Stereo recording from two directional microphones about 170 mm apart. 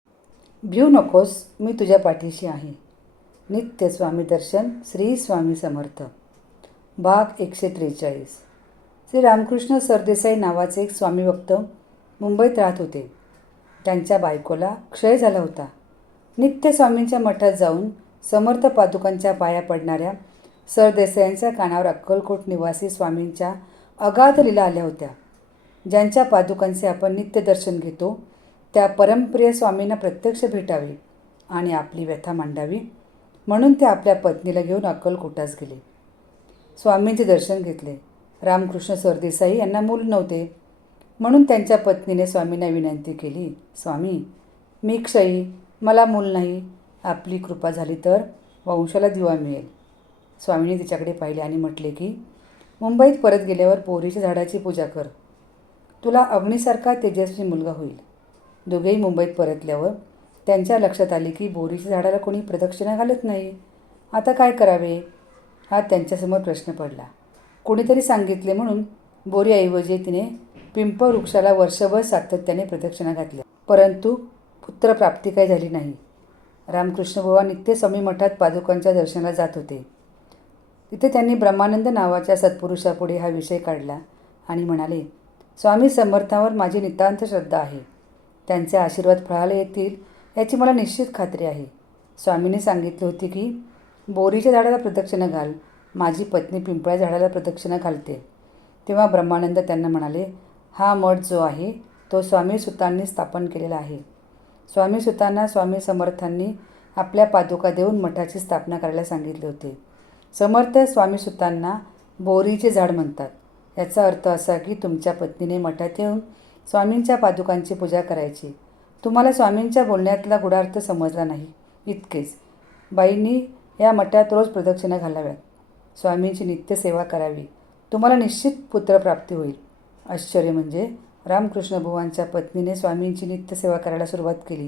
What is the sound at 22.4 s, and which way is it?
A woman's voice, 25° left (ahead or behind).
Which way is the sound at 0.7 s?
25° left (ahead or behind).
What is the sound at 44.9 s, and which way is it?
A woman's voice, 25° left (ahead or behind).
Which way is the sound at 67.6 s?
25° left (ahead or behind).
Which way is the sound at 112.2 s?
25° left (ahead or behind).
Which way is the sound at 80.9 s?
25° left (ahead or behind).